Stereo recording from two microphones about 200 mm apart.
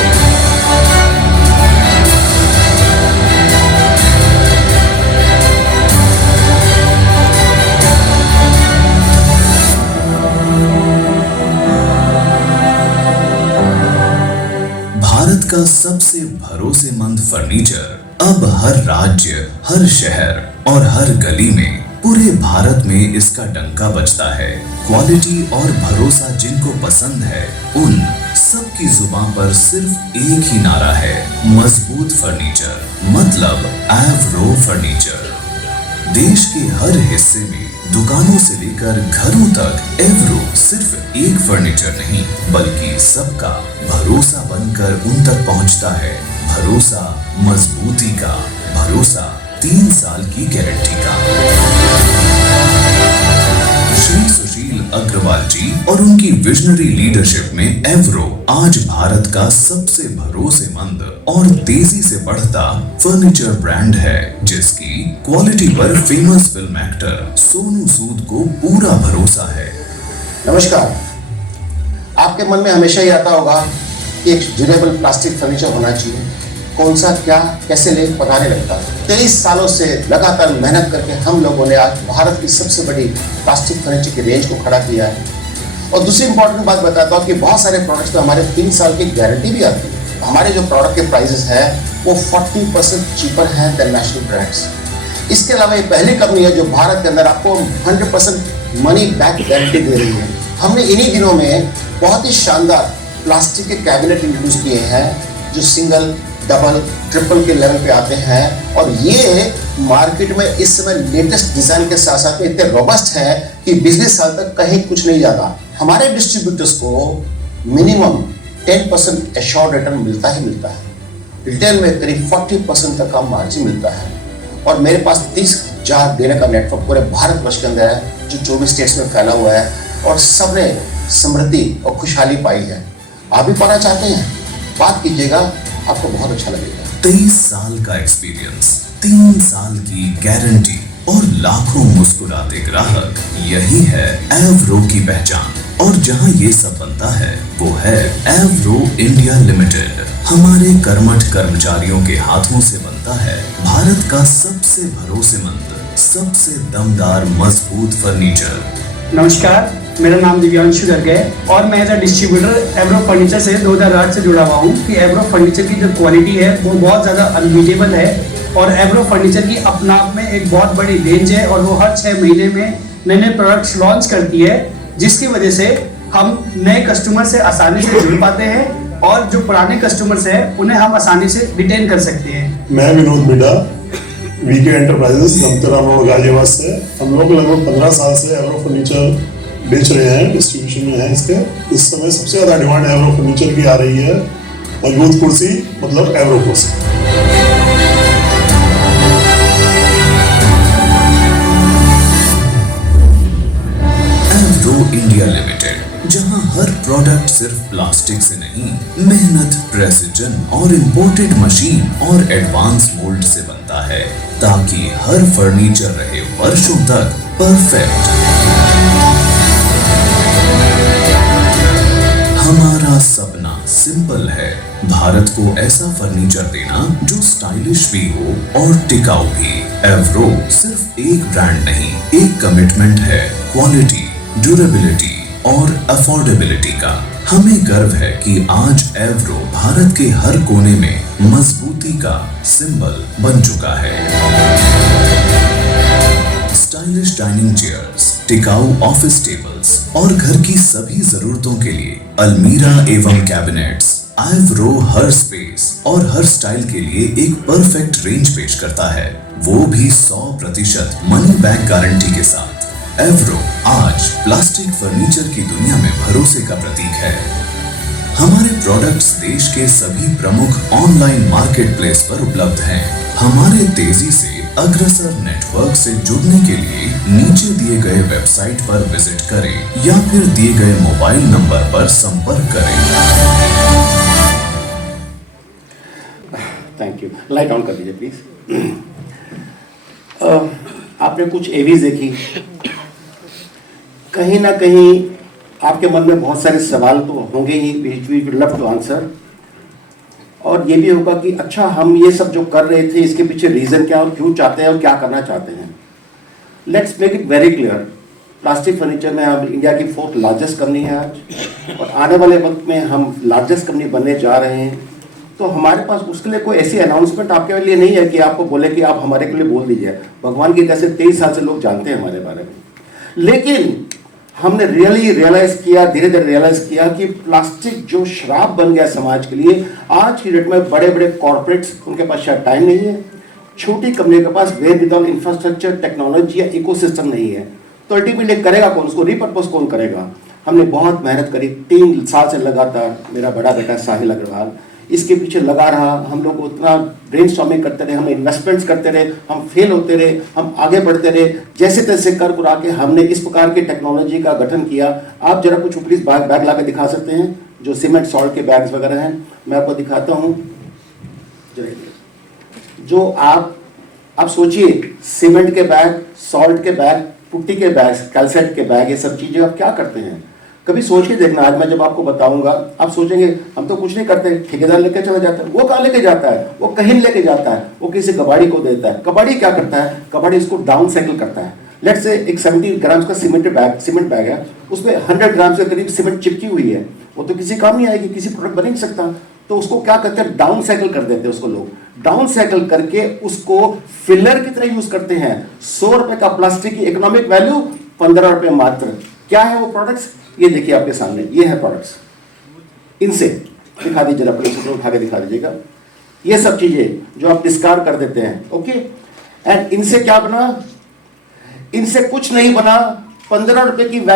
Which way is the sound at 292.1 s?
55° right (ahead or behind).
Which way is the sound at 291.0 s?
40° right (ahead or behind).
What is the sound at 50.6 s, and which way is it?
Music, 55° right (ahead or behind).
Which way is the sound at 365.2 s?
40° right (ahead or behind).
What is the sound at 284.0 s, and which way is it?
Music, 55° right (ahead or behind).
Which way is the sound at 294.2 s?
40° right (ahead or behind).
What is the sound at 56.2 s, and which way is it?
A man's voice, 55° right (ahead or behind).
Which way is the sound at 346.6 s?
40° right (ahead or behind).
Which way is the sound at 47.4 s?
55° right (ahead or behind).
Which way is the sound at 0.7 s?
55° right (ahead or behind).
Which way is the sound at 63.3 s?
55° right (ahead or behind).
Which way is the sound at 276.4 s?
55° right (ahead or behind).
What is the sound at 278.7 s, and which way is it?
Speech, 55° right (ahead or behind).